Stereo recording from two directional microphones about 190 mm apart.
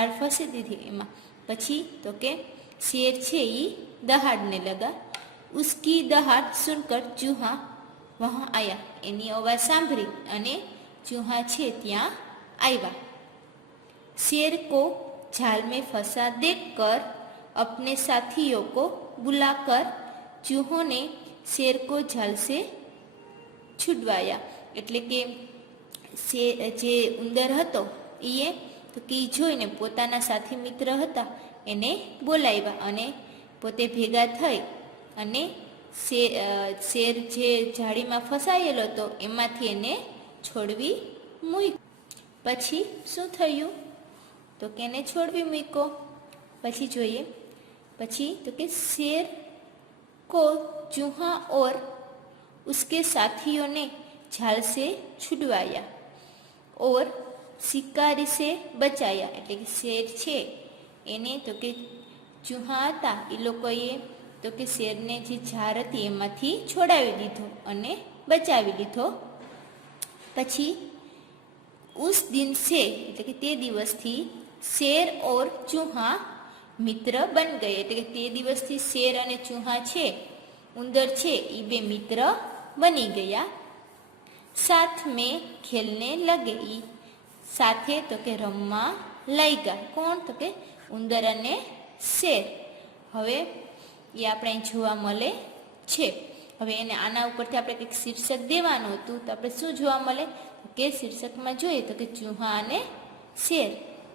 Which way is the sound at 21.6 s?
35° right (ahead or behind).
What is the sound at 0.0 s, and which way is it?
A woman's voice, 30° right (ahead or behind).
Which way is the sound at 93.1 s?
30° right (ahead or behind).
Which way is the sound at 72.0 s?
30° right (ahead or behind).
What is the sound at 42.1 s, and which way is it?
A woman's voice, 30° right (ahead or behind).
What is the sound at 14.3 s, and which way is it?
A woman's voice, 35° right (ahead or behind).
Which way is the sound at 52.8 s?
30° right (ahead or behind).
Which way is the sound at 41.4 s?
30° right (ahead or behind).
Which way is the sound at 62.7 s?
30° right (ahead or behind).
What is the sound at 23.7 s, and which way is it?
A woman's voice, 35° right (ahead or behind).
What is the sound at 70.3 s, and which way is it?
A woman's voice, 30° right (ahead or behind).